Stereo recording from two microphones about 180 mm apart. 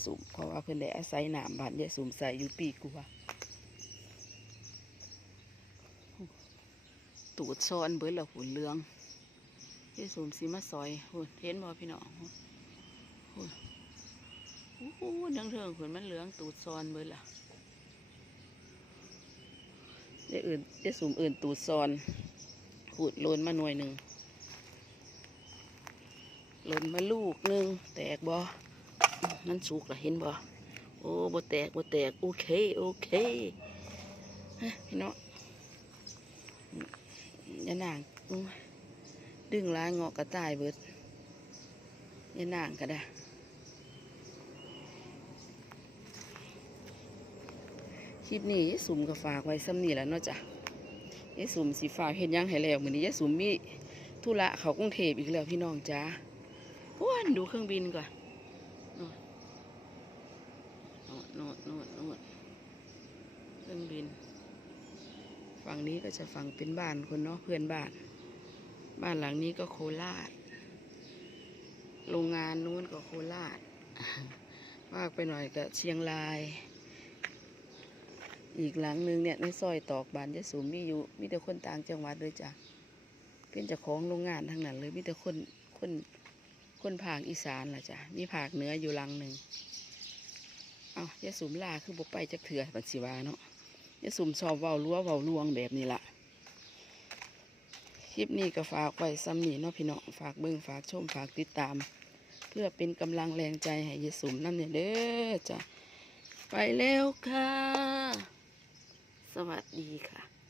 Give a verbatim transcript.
สุ่มเพราะว่าเพิ่นได้อาศัยน้ำบ้านยายสุ่มใส่อยู่ปีกว่าตูดซ้อนเบิดแล้วหุ่นเรืองยายสุ่มสีมาซอยหุ่นเห็นบ่พี่น้องหุ่นโอ้โหดังเถิงหุ่นมันเหลืองตูดซ้อนเบิดล่ะยายอื่นยายสุ่มอื่นตูดซ้อนหุ่นโลนมาหน่วยหนึ่งหล่นมาลูกหนึ่งแตกบ่มันสุกละเห็นบ่โอ้บ่แตกบ่แตกโอเคโอเคพี่น้องยานางดึงร้ายงอกกระต่ายเบิดยานางก็ได้คลิปนี้ยายสุ่มก็ฝากไว้ซ้ำนี่แหละเนาะจ้ะยายสุ่มสีฝากเห็นยังให้แล้วเหมือนนี้ยายสุ่มมีธุระเขากรุงเทพอีกแล้วพี่น้องจ้าว้านดูเครื่องบินก่อนโน่นโน่นโน่นเครื่องบินฝั่งนี้ก็จะฝั่งเป็นบ้านคนเนาะเพื่อนบ้านบ้านหลังนี้ก็โคราชโรงงานนู้นก็โคราชมากไปหน่อยก็เชียงรายอีกหลังนึงเนี่ยในซอยตอกบ้านยายสุ่มมีอยู่มีแต่คนต่างจังหวัดเลยจ้ะเป็นเจ้าของโรงงานทั้งนั้นเลยมีแต่คนคนคนภาคอีสานล่ะจ้ะมีภาคเหนืออยู่หลังหนึ่งเอายายสุ่มลาคือบกไปจักเถื่อปัจจิวาเนาะยายสุ่มชอบเว้ารั้วเว้าลวงแบบนี้ล่ะคลิปนี้ก็ฝากไว้ซ้ำนี่เนาะพี่น้องฝากเบิ่งฝากชมฝากติดตามเพื่อเป็นกำลังแรงใจให้ยายสุ่มนั่นเนี่ยเด้อจ้ะไปแล้วค่ะสวัสดีค่ะ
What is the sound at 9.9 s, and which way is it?
Speech, 15° left (ahead or behind).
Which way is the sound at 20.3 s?
10° right (ahead or behind).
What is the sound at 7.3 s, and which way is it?
Speech, 15° left (ahead or behind).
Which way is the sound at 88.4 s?
5° left (ahead or behind).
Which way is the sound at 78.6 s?
5° right (ahead or behind).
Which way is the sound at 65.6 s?
5° left (ahead or behind).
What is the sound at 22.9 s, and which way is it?
Speech, 20° left (ahead or behind).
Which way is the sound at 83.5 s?
10° left (ahead or behind).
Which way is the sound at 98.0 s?
Centre (ahead or behind).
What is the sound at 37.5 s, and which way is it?
Speech, centre (ahead or behind).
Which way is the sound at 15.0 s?
5° left (ahead or behind).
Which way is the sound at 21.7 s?
10° left (ahead or behind).